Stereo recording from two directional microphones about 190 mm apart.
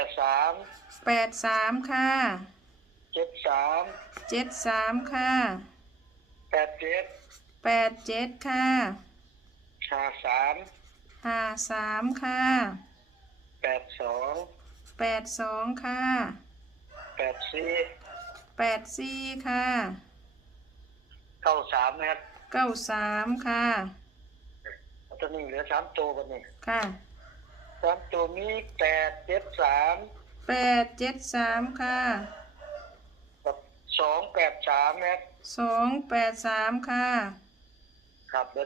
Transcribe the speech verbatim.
แปดสามแปดสามค่ะเจ็ดสามเจ็ดสามค่ะแปดเจ็ดแปดเจ็ดค่ะห้าสามห้าสามค่ะแปดสองแปดสองค่ะแปดสี่แปดสี่ค่ะเก้าสามนะครับเก้าสามค่ะตัวนี้เหลือสามตัวกันนี่ค่ะสามตัวมีแปดเจ็ดสามแปดเจ็ดสามค่ะกับสองแปดสามนะครับสองแปดสามค่ะครับ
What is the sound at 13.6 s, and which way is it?
Speech, 55° right (ahead or behind).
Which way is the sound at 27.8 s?
55° right (ahead or behind).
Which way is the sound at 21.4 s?
55° right (ahead or behind).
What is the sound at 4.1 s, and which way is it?
Speech, centre (ahead or behind).